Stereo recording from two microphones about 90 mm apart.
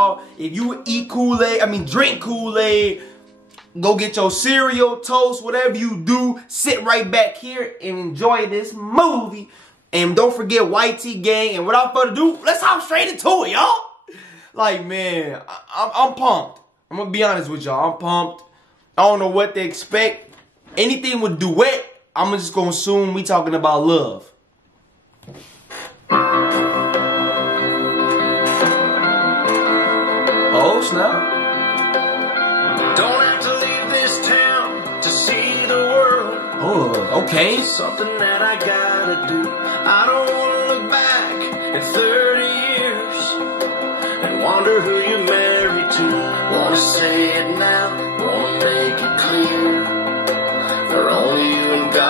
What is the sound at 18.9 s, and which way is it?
Speech, 5° right (ahead or behind).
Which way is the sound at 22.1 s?
5° right (ahead or behind).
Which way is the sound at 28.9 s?
30° left (ahead or behind).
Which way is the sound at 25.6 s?
20° left (ahead or behind).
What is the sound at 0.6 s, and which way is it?
Speech, 5° right (ahead or behind).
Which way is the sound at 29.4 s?
25° left (ahead or behind).